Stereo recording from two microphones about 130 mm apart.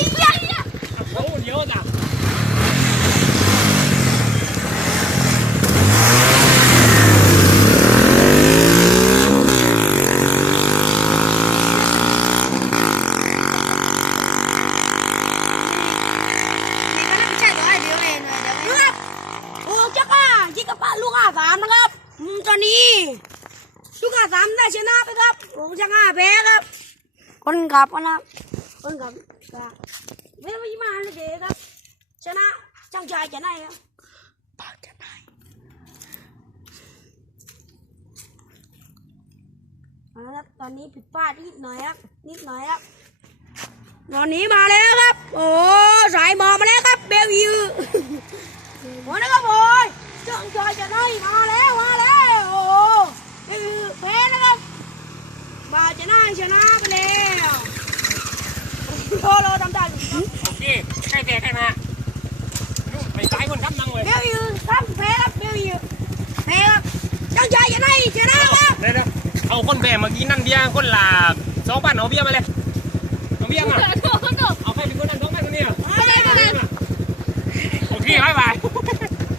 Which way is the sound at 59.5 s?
40° left (ahead or behind).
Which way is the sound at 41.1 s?
55° right (ahead or behind).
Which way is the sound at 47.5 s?
90° right.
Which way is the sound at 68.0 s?
90° right.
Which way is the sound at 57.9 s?
20° left (ahead or behind).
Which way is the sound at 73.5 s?
35° left (ahead or behind).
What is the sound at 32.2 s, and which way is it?
A woman's voice, 65° right (ahead or behind).